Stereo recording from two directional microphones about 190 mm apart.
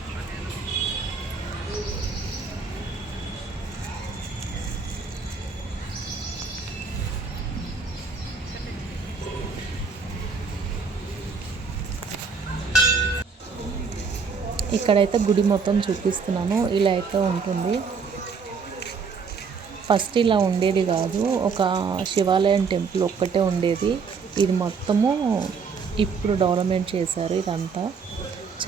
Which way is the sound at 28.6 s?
25° right (ahead or behind).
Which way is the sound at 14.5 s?
25° right (ahead or behind).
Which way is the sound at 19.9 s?
25° right (ahead or behind).